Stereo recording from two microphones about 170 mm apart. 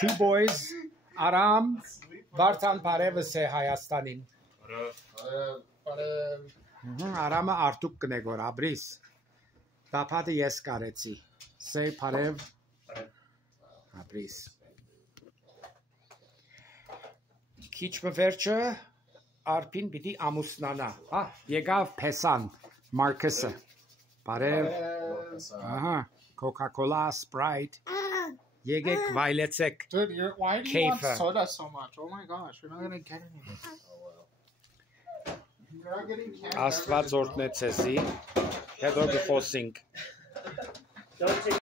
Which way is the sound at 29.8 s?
60° right (ahead or behind).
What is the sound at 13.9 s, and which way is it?
Speech, 20° right (ahead or behind).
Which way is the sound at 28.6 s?
15° right (ahead or behind).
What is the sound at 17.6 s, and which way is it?
Speech, 20° right (ahead or behind).